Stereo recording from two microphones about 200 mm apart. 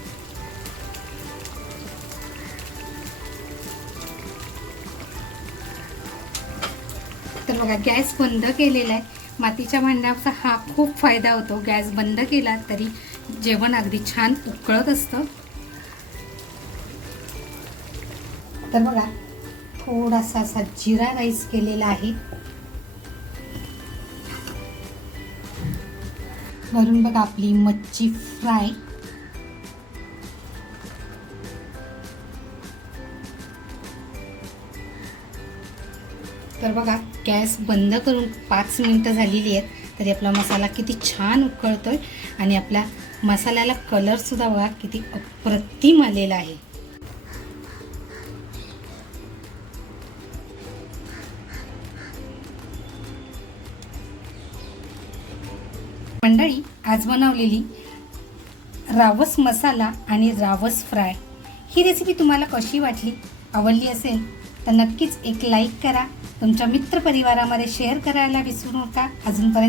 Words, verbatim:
तर बघा गॅस बंद केलेला आहे. मातीच्या भांड्याचा हा खूप फायदा होतो. गॅस बंद केला तरी जेवण अगदी छान उकळत असतं. तर बघा थोडासा असा जिरा राईस केलेला आहे. वरून बघा आपली मच्छी फ्राय. तर बघा गॅस बंद करून पाच मिनटं झालेली आहेत तरी आपला मसाला किती छान उकळतोय आणि आपल्या मसाल्याला कलर सुद्धा बघा किती अप्रतिम आलेला आहे. मंडळी आज बनवलेली रावस मसाला आणि रावस फ्राय ही रेसिपी तुम्हाला कशी वाटली? आवडली असेल तर नक्कीच एक लाईक करा. तुमच्या मित्रपरिवारामध्ये शेअर करायला विसरू नका. अजूनपर्यंत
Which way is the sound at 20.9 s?
30° right (ahead or behind).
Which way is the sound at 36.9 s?
40° right (ahead or behind).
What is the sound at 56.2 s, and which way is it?
A woman's voice, 45° left (ahead or behind).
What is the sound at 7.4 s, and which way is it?
A woman's voice, 45° left (ahead or behind).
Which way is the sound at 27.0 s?
20° right (ahead or behind).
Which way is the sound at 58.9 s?
35° left (ahead or behind).